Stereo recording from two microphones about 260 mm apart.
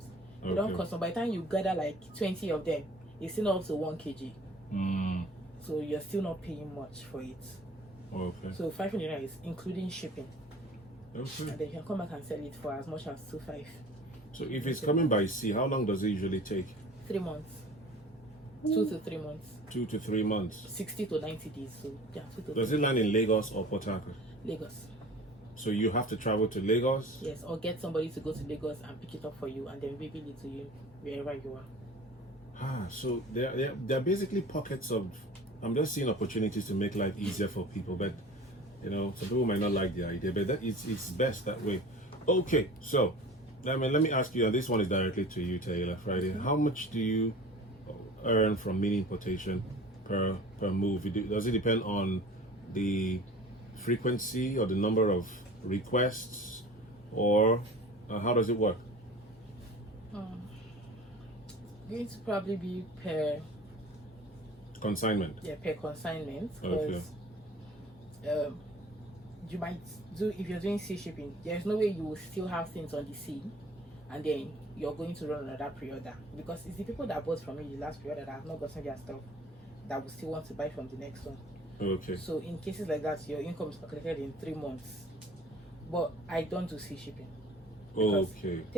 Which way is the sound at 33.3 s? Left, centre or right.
Left.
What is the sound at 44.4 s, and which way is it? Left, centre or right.
Speech, left.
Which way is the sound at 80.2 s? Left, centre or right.
Centre.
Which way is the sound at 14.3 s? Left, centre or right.
Left.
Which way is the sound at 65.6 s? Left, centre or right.
Centre.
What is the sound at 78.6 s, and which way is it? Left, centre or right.
Speech, centre.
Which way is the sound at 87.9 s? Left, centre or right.
Left.